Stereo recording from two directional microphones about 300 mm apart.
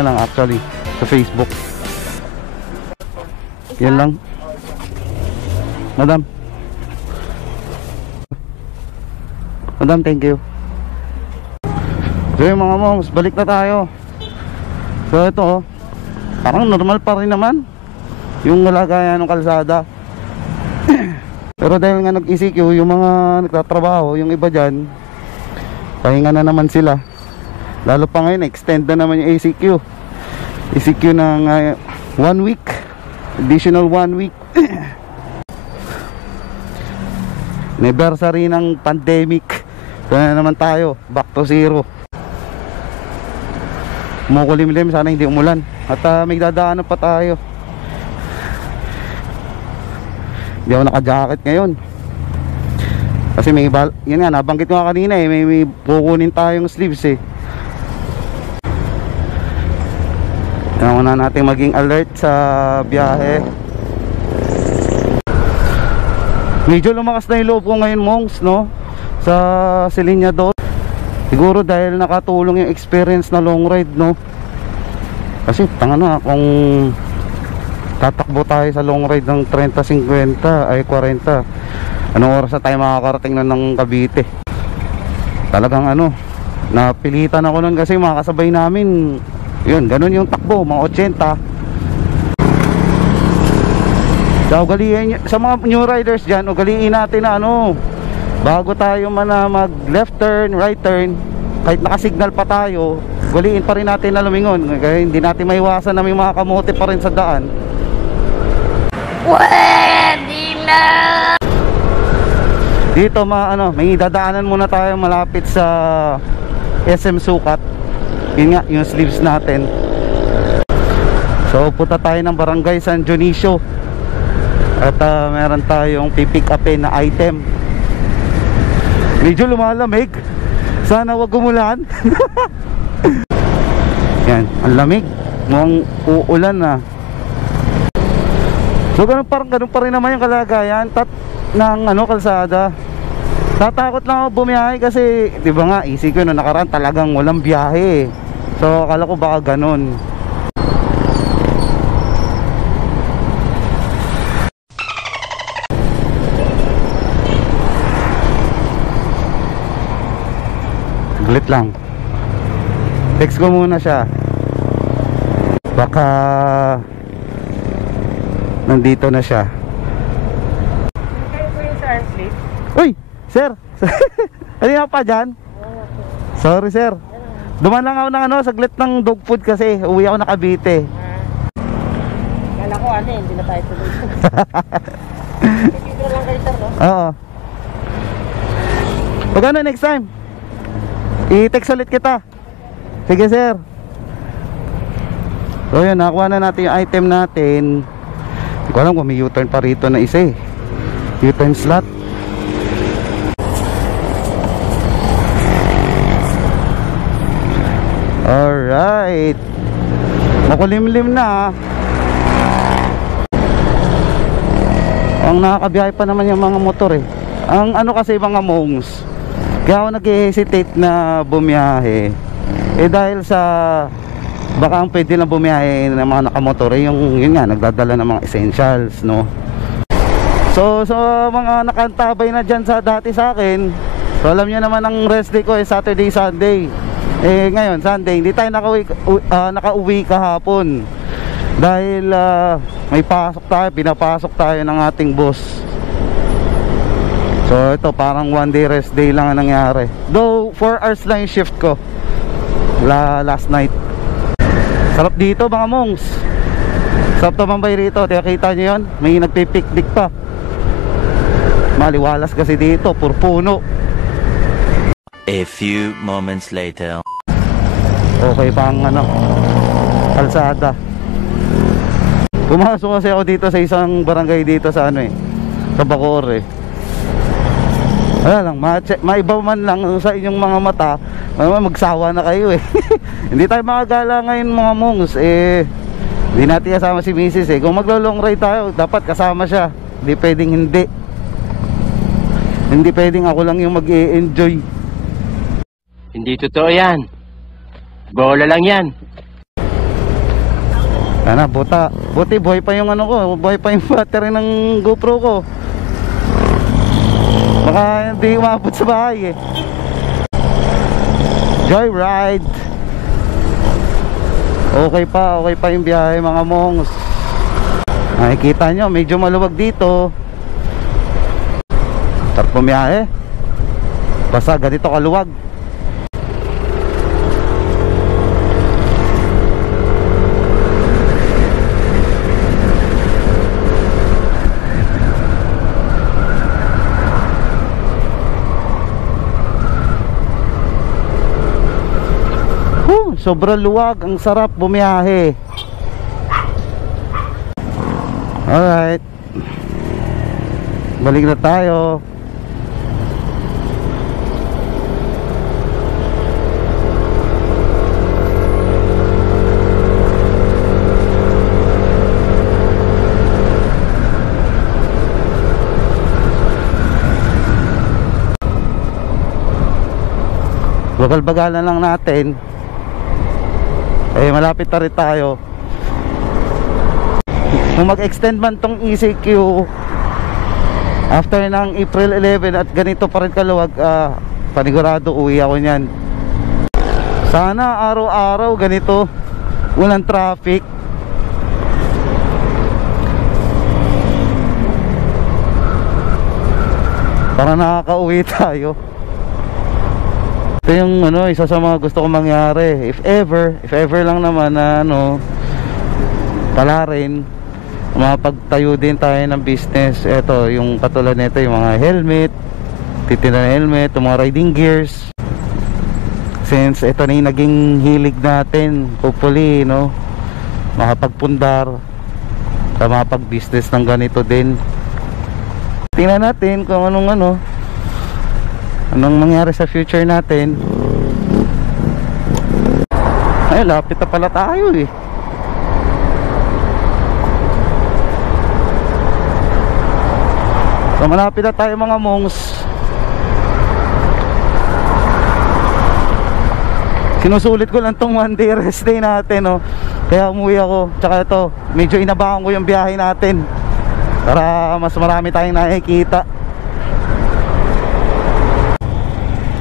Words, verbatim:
lang actually sa Facebook. Yan lang. Madam. Madam, thank you. So yung mga moms, balik na tayo. So ito oh, parang normal pa rin naman yung lagayan ng kalsada. Pero dahil nga nag-E C Q yung mga nagtatrabaho, yung iba dyan pahinga na naman sila. Lalo pa ngayon, extend na naman yung E C Q E C Q ng uh, one week, additional one week. Anniversary ng pandemic. Kaya naman tayo, back to zero. Kumukulimlim, sana hindi umulan. At uh, may dadaanan pa tayo. Hindi ako naka-jacket ngayon. Kasi may iba, yan nga, nabanggit ko nga kanina eh, may, may kukunin tayong sleeves eh. Kailangan na natin maging alert sa biyahe. Medyo lumakas na yung loob ko ngayon, monks, no? Sa Silinyador. Siguro dahil nakatulong yung experience na long ride, no? Kasi tanga na, kung tatakbo tayo sa long ride ng thirty fifty ay forty, anong oras na tayo makakarating na ng Cavite? Talagang ano, napilitan ako nun kasi mga kasabay namin, yun, ganun yung takbo, mga eighty. So, ugaliin, sa mga new riders dyan, ugaliin natin na ano, bago tayo man na mag left turn, right turn, kahit nakasignal pa tayo, ugaliin pa rin natin na lumingon. Kaya hindi natin maiwasan na may mga kamote pa rin sa daan. Pwede na! Dito ma, ano, may dadaanan muna tayo malapit sa S M Sukat. Yun nga, yung sleeves natin. So punta tayo ng Barangay San Dionisio. At uh, meron tayong pipick upin na item. Medyo lumalamig. Sana wag umulan. Yan, ang lamig. Mukhang uulan na. So ganun, parang ganun pa rin naman yung kalagayan tat ng ano, kalsada. Tatakot lang ako bumiyahe kasi di ba nga, easy ko no, nakaraan talagang walang biyahe. So akala ko baka ganun. Saglit lang. Text ko muna siya. Baka nandito na siya. Uy, sir. Halina pa dyan. Sorry sir. Duman lang ako ng ano, saglit ng dog food kasi uwi ako na Cavite. Kala ko ano, hindi na tayo tuloy. Dito lang kayo sir, no? Oo. Pag ano next time, i-text ulit kita. Sige sir. So yun, nakuha na natin yung item natin. Hindi ko alam kung may U-turn pa rito na isa eh. U-turn slot. Alright. Makulimlim na. Ang nakakabiyahe pa naman yung mga motor eh. Ang ano kasi mga mongs, kaya ako nag-hesitate na bumiyahe eh dahil sa baka ang pwede lang bumiyahe ng mga nakamotor eh, yung yun nga, nagdadala ng mga essentials, no? So, so mga nakantabay na dyan sa dati sa akin, so alam nyo naman ang rest day ko eh Saturday, Sunday. Eh ngayon, Sunday, hindi tayo nakauwi, uh, nakauwi kahapon dahil uh, may pasok tayo, pinapasok tayo ng ating boss. So ito parang one day rest day lang ang nangyari. Though four hours lang yung shift ko La, last night. Sarap dito mga mongs. Sarap tumambay rito. Kita nyo yun, may nagpipiknik pa. Maliwalas kasi dito, puro puno. A few moments later. Okay pa ang ano, kalsada. Pumasok kasi ako dito sa isang barangay dito sa ano eh, sa Bacoor eh. Wala lang, maiba man lang sa inyong mga mata, magsawa na kayo eh. Hindi tayo makagala ngayon mga mongs eh. Hindi natin kasama si misis eh. Kung maglo-long ride tayo, dapat kasama siya. Hindi pwedeng hindi. Hindi pwedeng ako lang yung mag-i-enjoy. Hindi totoo yan. Bola lang yan. Sana, buta. Buti, buhay pa yung ano ko. Buhay pa yung battery ng GoPro ko. Baka hindi umabot sa bahay eh. Joyride. Okay pa, okay pa yung biyahe mga mongs. Nakikita nyo, medyo maluwag dito. Sarap pumiyahe. Basta ganito kaluwag. Sobrang luwag, ang sarap bumiyahe. Alright, balik na tayo. Bagal-bagalan lang natin. Eh malapit na rin tayo. Kung mag-extend man tong E C Q after ng April eleven at ganito pa rin kaluwag, uh, panigurado uwi ako nyan. Sana araw-araw ganito, walang traffic. Para nakaka-uwi tayo. Ito yung ano, isa sa mga gusto ko mangyari. If ever, if ever lang naman na ano, pala rin, mapagtayo din tayo ng business. Ito, yung katulad nito, yung mga helmet, titinda na helmet, yung mga riding gears. Since ito na yung naging hilig natin, hopefully, no, makapagpundar, makapag-business ng ganito din. Tingnan natin kung anong ano, anong mangyari sa future natin. Ay, lapit na pala tayo eh. So malapit na tayo mga mongs. Sinusulit ko lang tong one day rest day natin, no? Kaya umuwi ako. Tsaka ito, medyo inabahan ko yung biyahe natin para mas marami tayong nakikita.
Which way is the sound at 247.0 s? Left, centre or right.
Centre.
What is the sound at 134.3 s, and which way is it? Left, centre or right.
Speech, centre.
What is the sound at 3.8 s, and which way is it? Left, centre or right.
Speech, centre.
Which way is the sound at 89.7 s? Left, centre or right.
Centre.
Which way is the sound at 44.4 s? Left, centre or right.
Centre.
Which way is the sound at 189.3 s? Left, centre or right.
Centre.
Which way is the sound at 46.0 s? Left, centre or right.
Centre.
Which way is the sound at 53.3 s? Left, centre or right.
Centre.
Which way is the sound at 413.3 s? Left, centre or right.
Centre.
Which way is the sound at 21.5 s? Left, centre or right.
Centre.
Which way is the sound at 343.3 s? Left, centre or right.
Centre.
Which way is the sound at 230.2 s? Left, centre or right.
Centre.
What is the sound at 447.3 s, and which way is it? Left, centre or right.
Speech, centre.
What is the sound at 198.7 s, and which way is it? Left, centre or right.
Speech, centre.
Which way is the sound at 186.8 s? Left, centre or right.
Centre.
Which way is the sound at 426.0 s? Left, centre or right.
Centre.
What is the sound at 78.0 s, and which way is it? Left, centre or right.
Speech, centre.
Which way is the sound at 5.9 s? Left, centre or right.
Centre.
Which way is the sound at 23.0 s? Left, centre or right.
Centre.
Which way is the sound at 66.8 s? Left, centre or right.
Centre.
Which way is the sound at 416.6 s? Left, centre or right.
Centre.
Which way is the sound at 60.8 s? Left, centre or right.
Centre.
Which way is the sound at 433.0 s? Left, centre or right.
Centre.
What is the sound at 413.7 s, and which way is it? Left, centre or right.
Speech, centre.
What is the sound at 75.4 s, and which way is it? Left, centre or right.
Speech, centre.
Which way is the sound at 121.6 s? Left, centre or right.
Centre.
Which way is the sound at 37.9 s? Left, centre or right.
Centre.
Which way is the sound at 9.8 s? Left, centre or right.
Centre.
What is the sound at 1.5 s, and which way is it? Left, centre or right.
Music, centre.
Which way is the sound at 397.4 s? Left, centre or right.
Centre.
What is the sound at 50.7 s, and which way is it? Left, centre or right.
Speech, centre.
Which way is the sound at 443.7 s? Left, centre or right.
Centre.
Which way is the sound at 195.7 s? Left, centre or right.
Centre.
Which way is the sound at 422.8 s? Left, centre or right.
Centre.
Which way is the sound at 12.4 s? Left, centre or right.
Centre.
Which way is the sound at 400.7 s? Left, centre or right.
Centre.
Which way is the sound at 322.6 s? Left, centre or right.
Centre.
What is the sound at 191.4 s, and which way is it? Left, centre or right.
Speech, centre.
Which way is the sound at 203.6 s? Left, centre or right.
Centre.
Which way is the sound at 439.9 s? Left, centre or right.
Centre.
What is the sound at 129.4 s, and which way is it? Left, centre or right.
Speech, centre.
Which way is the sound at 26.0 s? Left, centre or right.
Centre.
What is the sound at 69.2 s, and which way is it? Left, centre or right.
Speech, centre.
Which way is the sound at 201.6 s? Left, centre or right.
Centre.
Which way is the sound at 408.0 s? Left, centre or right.
Centre.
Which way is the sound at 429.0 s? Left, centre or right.
Centre.